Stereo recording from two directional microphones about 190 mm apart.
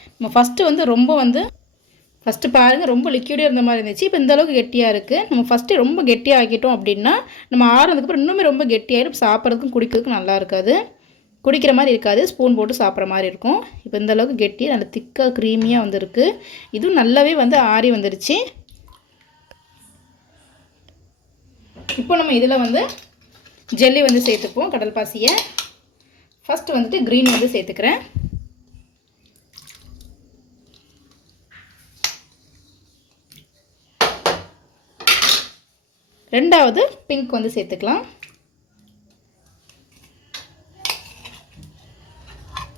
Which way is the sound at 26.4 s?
45° left (ahead or behind).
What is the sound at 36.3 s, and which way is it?
Speech, 35° left (ahead or behind).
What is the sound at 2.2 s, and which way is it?
A woman's voice, 45° left (ahead or behind).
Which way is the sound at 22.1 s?
45° left (ahead or behind).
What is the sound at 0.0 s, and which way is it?
A woman's voice, 30° left (ahead or behind).